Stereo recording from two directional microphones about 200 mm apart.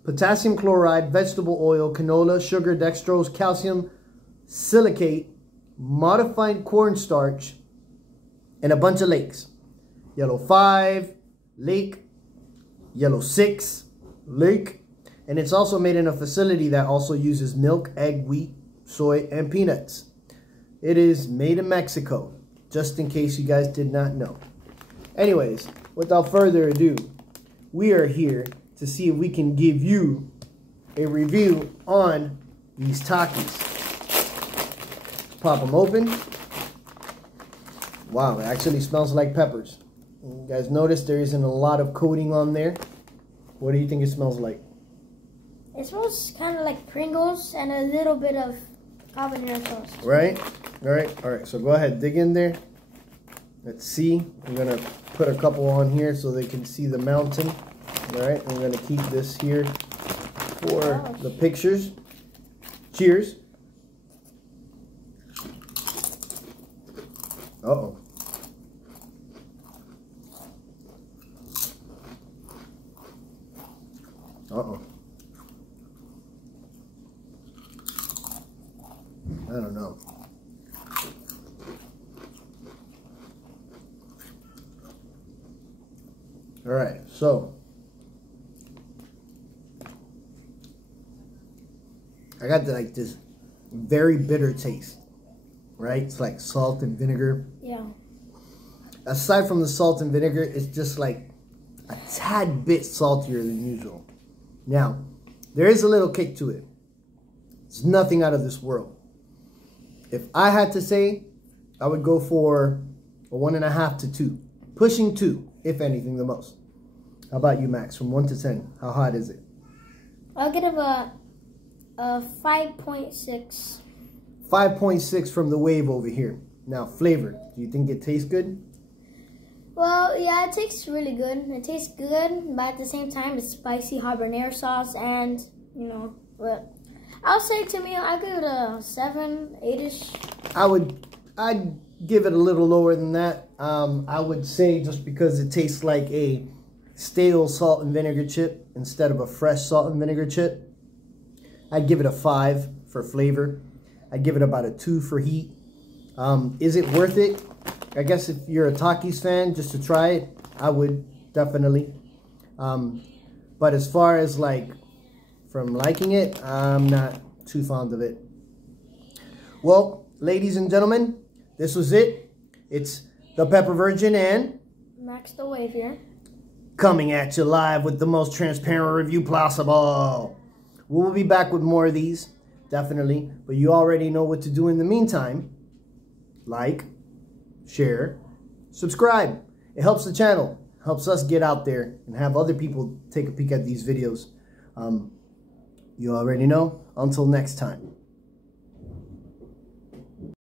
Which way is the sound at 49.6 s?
Centre (ahead or behind).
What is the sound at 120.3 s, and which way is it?
A child's voice, 25° left (ahead or behind).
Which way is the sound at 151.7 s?
5° right (ahead or behind).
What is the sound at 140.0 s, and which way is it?
Speech, 25° right (ahead or behind).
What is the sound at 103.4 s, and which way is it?
Speech, 25° left (ahead or behind).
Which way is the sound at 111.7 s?
Centre (ahead or behind).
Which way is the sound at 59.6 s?
20° right (ahead or behind).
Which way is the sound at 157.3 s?
15° right (ahead or behind).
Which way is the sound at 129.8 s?
20° left (ahead or behind).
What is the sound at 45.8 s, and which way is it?
A child's voice, 20° left (ahead or behind).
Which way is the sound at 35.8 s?
5° right (ahead or behind).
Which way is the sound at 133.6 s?
25° left (ahead or behind).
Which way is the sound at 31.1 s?
Centre (ahead or behind).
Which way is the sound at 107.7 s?
Centre (ahead or behind).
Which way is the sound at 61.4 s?
Centre (ahead or behind).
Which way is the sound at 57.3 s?
20° right (ahead or behind).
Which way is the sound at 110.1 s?
Centre (ahead or behind).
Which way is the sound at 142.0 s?
Centre (ahead or behind).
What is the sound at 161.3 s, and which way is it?
Speech, centre (ahead or behind).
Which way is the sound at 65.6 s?
25° left (ahead or behind).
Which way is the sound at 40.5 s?
5° right (ahead or behind).